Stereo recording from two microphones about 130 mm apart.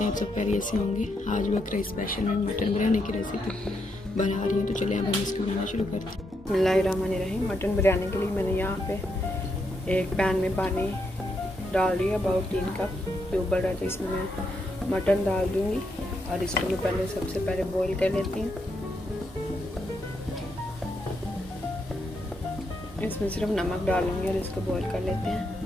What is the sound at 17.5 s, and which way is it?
Speech, 10° left (ahead or behind).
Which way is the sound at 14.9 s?
10° left (ahead or behind).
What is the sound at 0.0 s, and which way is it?
Speech, 80° left.